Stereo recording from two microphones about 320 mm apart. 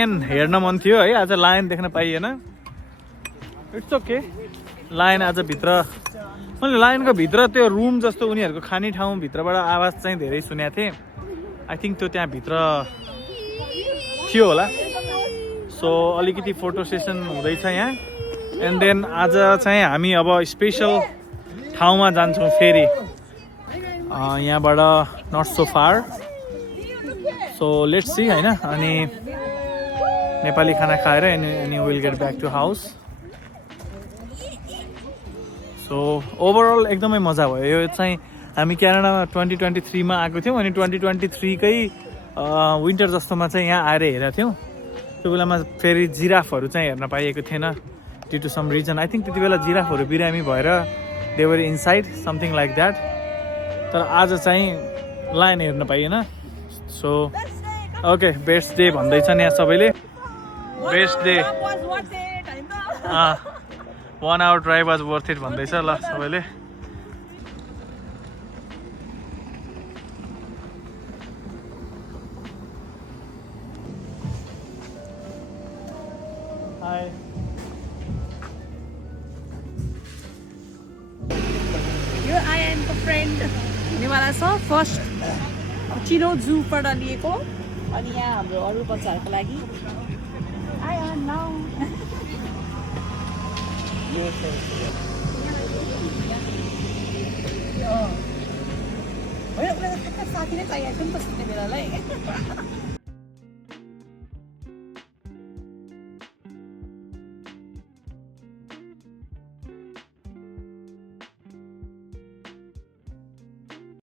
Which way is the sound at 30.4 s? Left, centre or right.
Centre.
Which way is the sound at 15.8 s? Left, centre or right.
Centre.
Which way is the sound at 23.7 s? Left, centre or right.
Left.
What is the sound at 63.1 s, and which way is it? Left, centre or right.
Speech, centre.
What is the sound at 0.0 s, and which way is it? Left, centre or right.
Speech, centre.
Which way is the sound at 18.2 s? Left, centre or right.
Centre.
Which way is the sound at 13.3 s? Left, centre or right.
Right.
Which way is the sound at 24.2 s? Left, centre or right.
Centre.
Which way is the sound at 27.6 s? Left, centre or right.
Centre.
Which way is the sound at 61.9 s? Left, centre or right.
Centre.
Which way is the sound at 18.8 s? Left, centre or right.
Centre.